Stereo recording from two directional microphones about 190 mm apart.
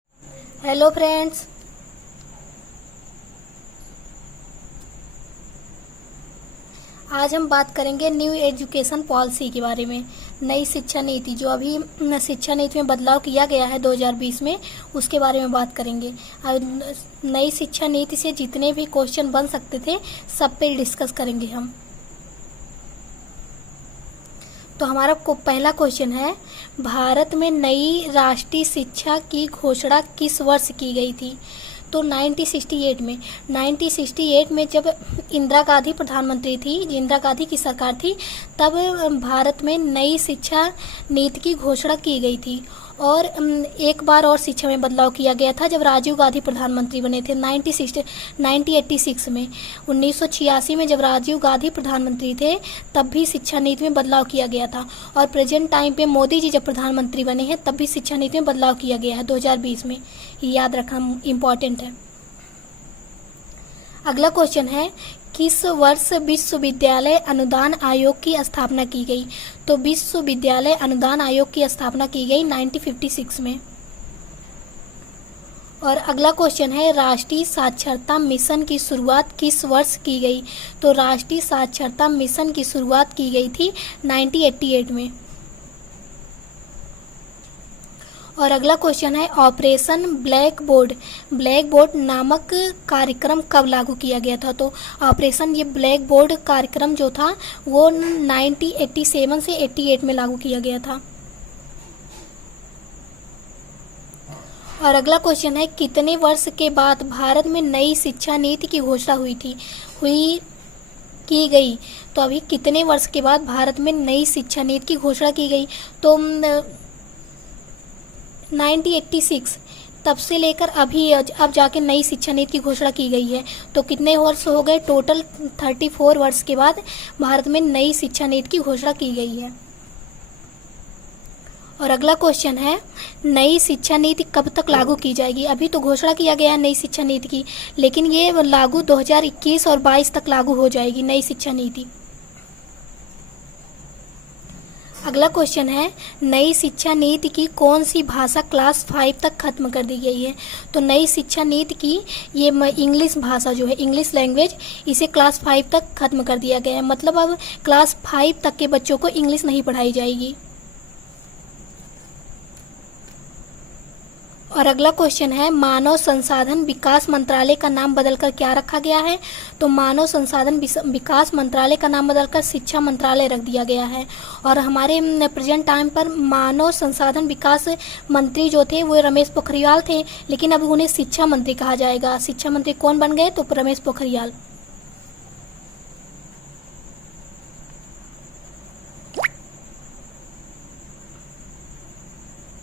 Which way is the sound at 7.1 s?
20° left (ahead or behind).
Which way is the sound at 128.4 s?
30° left (ahead or behind).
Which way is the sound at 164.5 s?
35° left (ahead or behind).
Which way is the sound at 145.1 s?
25° left (ahead or behind).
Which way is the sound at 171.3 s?
30° left (ahead or behind).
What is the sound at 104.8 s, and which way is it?
A woman's voice, 25° left (ahead or behind).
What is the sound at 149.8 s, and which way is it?
A woman's voice, 30° left (ahead or behind).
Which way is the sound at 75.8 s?
25° left (ahead or behind).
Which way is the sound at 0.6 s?
15° left (ahead or behind).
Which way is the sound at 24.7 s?
25° left (ahead or behind).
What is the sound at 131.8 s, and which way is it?
A woman's voice, 30° left (ahead or behind).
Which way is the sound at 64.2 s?
30° left (ahead or behind).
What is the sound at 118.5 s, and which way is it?
A child's voice, 25° left (ahead or behind).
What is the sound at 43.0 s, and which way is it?
A woman's voice, 25° left (ahead or behind).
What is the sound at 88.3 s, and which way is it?
A woman's voice, 30° left (ahead or behind).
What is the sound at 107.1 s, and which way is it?
A woman's voice, 30° left (ahead or behind).